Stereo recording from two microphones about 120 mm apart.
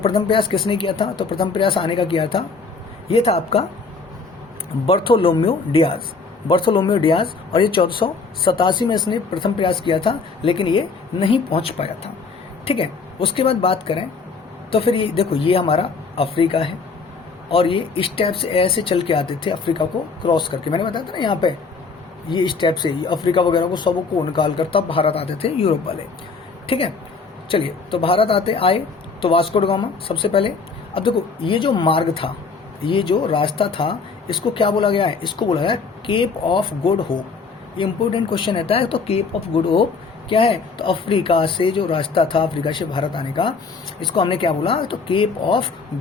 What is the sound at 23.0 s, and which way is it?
Speech, 40° left (ahead or behind).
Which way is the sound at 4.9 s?
45° left (ahead or behind).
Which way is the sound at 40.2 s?
50° left (ahead or behind).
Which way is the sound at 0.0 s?
45° left (ahead or behind).